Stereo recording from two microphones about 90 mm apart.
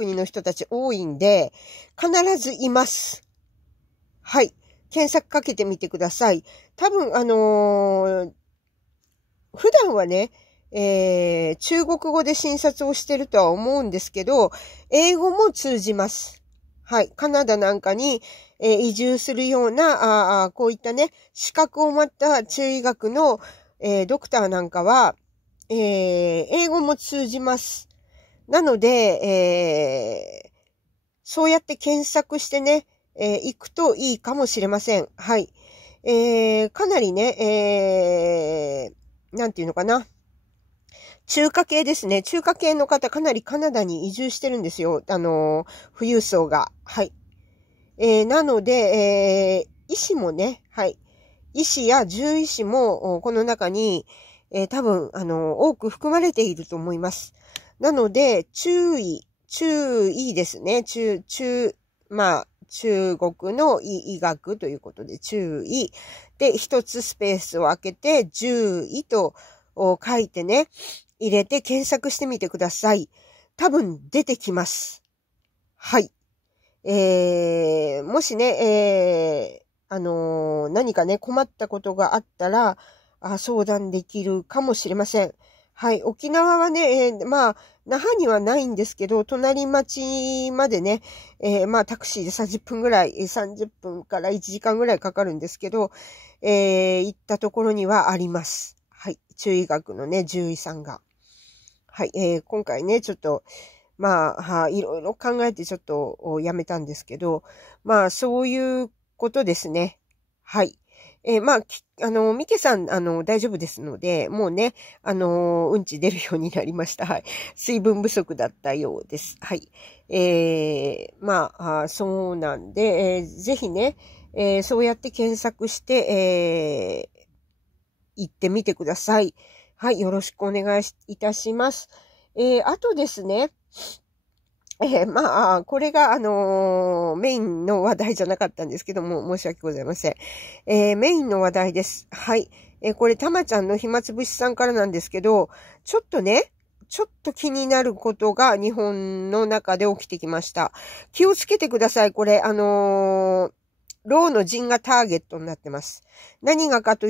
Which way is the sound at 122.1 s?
20° left (ahead or behind).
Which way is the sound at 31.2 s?
45° left (ahead or behind).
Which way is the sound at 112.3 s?
20° left (ahead or behind).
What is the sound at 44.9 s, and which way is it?
Speech, 45° left (ahead or behind).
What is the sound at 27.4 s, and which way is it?
Speech, 55° left (ahead or behind).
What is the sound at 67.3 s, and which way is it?
Speech, 30° left (ahead or behind).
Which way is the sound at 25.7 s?
65° left (ahead or behind).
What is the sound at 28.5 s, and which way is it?
Speech, 40° left (ahead or behind).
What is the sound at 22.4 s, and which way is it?
Speech, 40° left (ahead or behind).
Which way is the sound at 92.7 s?
25° left (ahead or behind).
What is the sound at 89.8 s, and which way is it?
Speech, 45° left (ahead or behind).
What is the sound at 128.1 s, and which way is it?
Speech, 35° left (ahead or behind).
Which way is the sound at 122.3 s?
30° left (ahead or behind).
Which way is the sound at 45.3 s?
30° left (ahead or behind).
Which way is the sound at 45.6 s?
45° left (ahead or behind).